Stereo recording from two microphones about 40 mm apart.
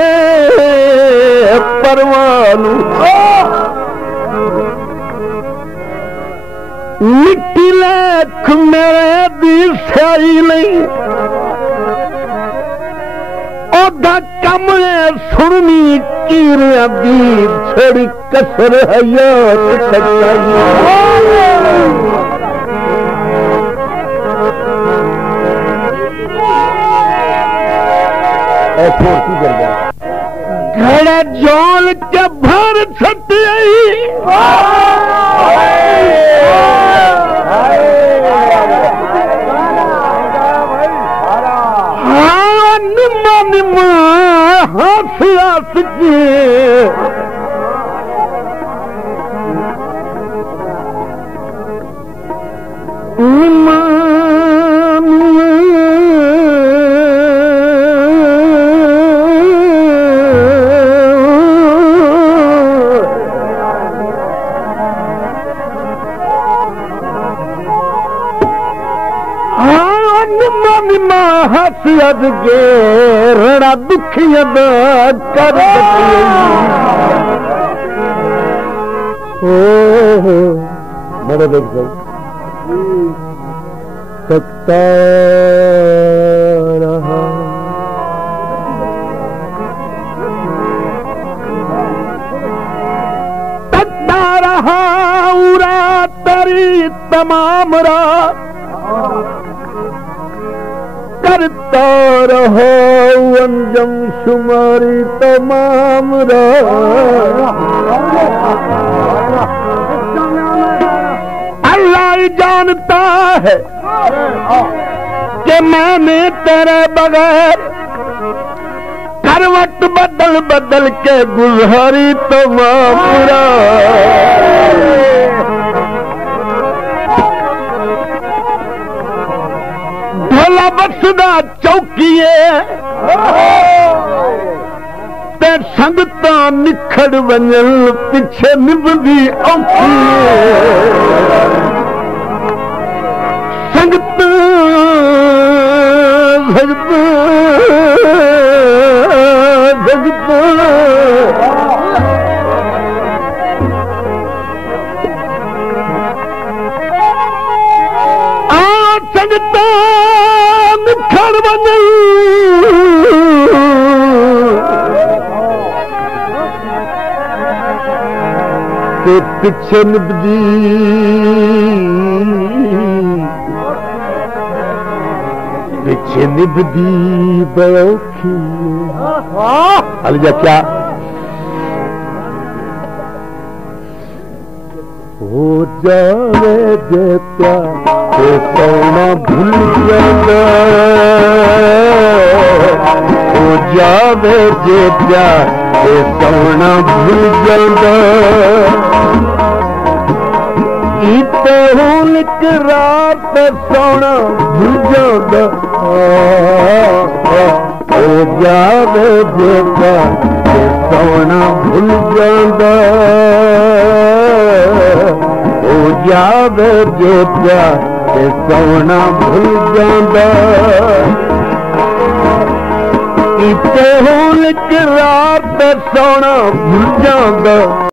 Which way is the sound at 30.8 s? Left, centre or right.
Right.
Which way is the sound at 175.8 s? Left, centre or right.
Centre.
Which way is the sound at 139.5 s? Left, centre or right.
Centre.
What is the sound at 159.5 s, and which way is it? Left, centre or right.
Music, right.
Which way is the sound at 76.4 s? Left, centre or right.
Right.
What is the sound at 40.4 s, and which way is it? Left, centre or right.
Music, centre.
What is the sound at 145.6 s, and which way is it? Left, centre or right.
Music, centre.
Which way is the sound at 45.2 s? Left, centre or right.
Right.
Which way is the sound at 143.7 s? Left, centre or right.
Centre.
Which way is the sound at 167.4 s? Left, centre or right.
Centre.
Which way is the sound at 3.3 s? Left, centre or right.
Centre.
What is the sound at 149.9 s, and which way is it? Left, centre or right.
Music, centre.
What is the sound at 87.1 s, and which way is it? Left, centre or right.
Music, right.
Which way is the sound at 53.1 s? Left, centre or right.
Right.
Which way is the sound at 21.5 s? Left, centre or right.
Centre.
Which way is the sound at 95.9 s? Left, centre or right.
Right.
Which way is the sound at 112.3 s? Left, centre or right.
Centre.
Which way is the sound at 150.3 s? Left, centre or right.
Right.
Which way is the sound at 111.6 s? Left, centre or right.
Right.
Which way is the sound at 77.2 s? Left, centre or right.
Centre.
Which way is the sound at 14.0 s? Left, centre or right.
Right.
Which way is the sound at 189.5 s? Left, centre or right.
Centre.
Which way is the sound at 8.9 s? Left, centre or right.
Centre.